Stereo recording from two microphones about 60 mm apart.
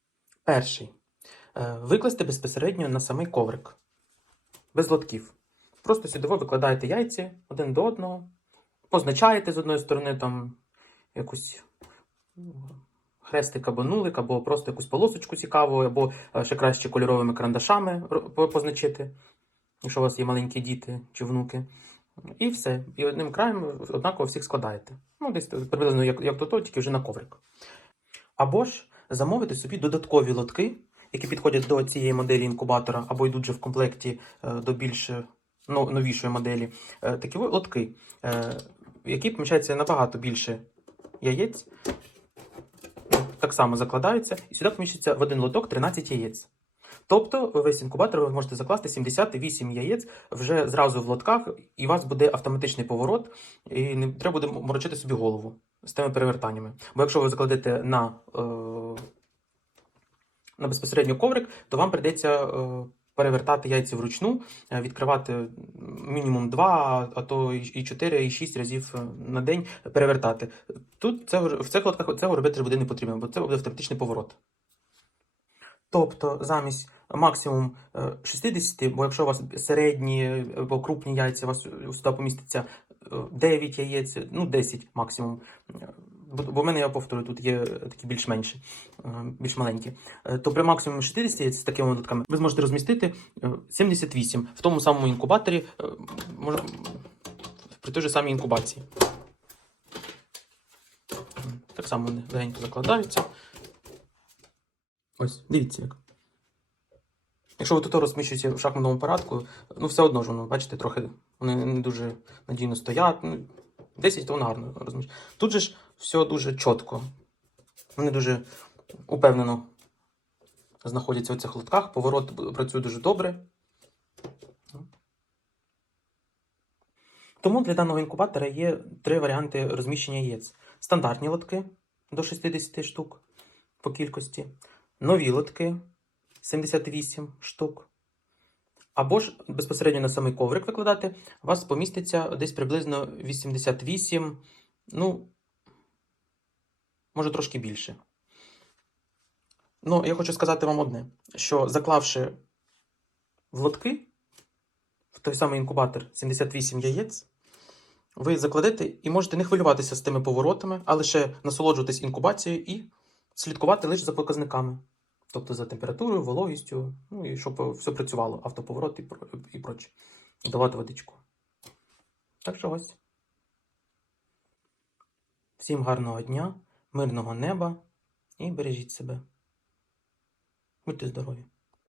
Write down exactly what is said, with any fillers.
Перший. Викласти безпосередньо на самий коврик. Без лотків. Просто сюди ви викладаєте яйці один до одного. Позначаєте з одної сторони там якусь хрестик або нулик, або просто якусь полосочку цікаву, або ще краще кольоровими карандашами позначити, якщо у вас є маленькі діти чи внуки. І все. І одним краєм однаково всіх складаєте. Ну, десь приблизно як, як то, тільки вже на коврик. Або ж замовити собі додаткові лотки, які підходять до цієї моделі інкубатора, або йдуть вже в комплекті до більш новішої моделі. Такі лотки, які поміщаються набагато більше яєць. Так само закладаються, і сюди поміщується в один лоток тринадцять яєць. Тобто весь інкубатор ви можете закласти сімдесят вісім яєць вже зразу в лотках, і у вас буде автоматичний поворот, і не треба буде морочити собі голову з тими перевертаннями. Бо якщо ви закладете на, е, на безпосередньо коврик, то вам прийдеться е, перевертати яйця вручну, відкривати мінімум два, а то і чотири, і шість разів на день перевертати. Тут це, в цих лотках цього робити буде не потрібно, бо це буде автоматичний поворот. Тобто замість максимум шістдесят, бо якщо у вас середні або крупні яйця, у вас сюди поміститься дев'ять яєць, ну десять максимум. Бо в мене, я повторюю, тут є такі більш-менші, більш маленькі. То при максимумі шістдесят яєць з такими лотками ви зможете розмістити сімдесят вісім в тому самому інкубаторі, при той же самій інкубації. Так само вони легенько закладаються. Ось, дивіться як. Якщо ви тут розміщуєте в шахматному порядку, ну все одно ж воно, бачите, трохи вони не дуже надійно стоять. десять то воно гарно розміщує. Тут же ж все дуже чітко. Вони дуже упевнено знаходяться в цих лотках. Поворот працює дуже добре. Тому для даного інкубатора є три варіанти розміщення яєць. Стандартні лотки до шістдесят штук по кількості. Нові лотки сімдесят вісім штук. Або ж безпосередньо на самий коврик викладати, у вас поміститься десь приблизно вісімдесят вісім, ну, може трошки більше. Ну, я хочу сказати вам одне, що заклавши в лотки, в той самий інкубатор сімдесят вісім яєць, ви закладете і можете не хвилюватися з тими поворотами, а лише насолоджуватись інкубацією і слідкувати лише за показниками. Тобто за температурою, вологістю, ну і щоб все працювало, автоповорот і, і проче. Давати водичку. Так що ось. Всім гарного дня, мирного неба і бережіть себе. Будьте здорові!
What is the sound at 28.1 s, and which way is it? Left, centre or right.
Speech, left.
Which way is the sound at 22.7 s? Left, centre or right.
Left.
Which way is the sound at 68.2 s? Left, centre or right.
Left.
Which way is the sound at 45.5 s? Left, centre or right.
Left.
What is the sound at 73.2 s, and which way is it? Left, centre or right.
Speech, left.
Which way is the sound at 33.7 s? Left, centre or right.
Left.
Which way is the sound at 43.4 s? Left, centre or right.
Left.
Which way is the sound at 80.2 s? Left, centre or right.
Left.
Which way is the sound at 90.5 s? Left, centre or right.
Left.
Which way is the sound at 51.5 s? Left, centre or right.
Left.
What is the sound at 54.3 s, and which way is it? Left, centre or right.
A man's voice, centre.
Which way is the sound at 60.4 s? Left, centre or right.
Left.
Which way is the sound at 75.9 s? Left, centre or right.
Left.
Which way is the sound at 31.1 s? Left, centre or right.
Left.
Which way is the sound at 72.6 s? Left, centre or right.
Centre.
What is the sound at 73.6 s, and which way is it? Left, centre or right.
Speech, centre.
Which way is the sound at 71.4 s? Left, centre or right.
Centre.